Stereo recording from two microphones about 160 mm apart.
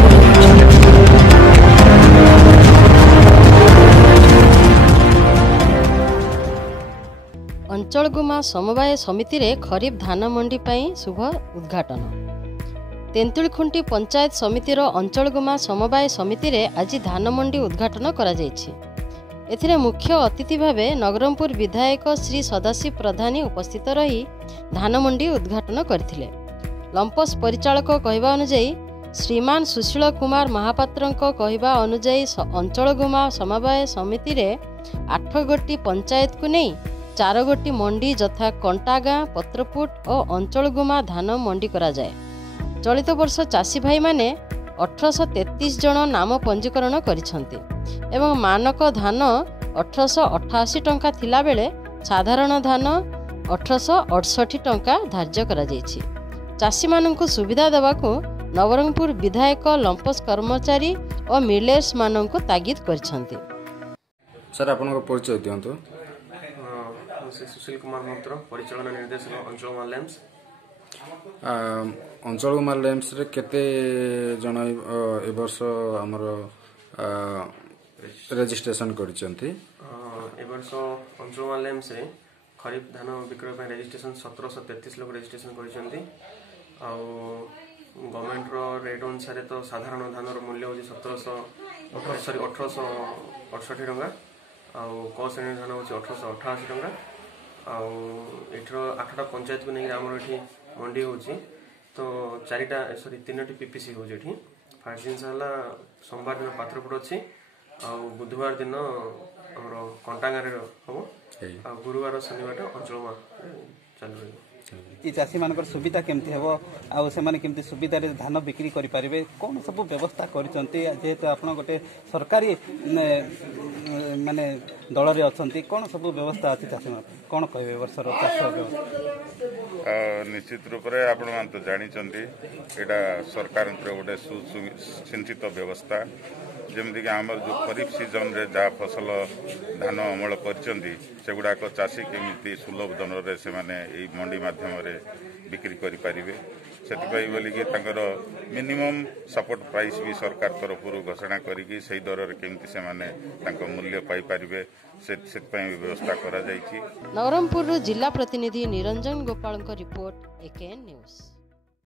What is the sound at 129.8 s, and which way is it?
Speech, 5° right (ahead or behind).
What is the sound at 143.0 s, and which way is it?
Speech, centre (ahead or behind).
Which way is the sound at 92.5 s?
Centre (ahead or behind).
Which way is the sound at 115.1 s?
40° left (ahead or behind).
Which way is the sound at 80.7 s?
10° left (ahead or behind).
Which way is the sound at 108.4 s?
Centre (ahead or behind).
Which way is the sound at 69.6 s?
Centre (ahead or behind).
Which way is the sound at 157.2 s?
Centre (ahead or behind).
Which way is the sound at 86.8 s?
Centre (ahead or behind).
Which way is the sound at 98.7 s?
Centre (ahead or behind).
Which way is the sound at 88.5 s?
Centre (ahead or behind).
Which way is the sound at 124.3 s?
40° left (ahead or behind).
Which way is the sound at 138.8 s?
Centre (ahead or behind).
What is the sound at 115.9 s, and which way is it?
Speech, 40° left (ahead or behind).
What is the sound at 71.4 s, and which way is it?
Speech, 5° left (ahead or behind).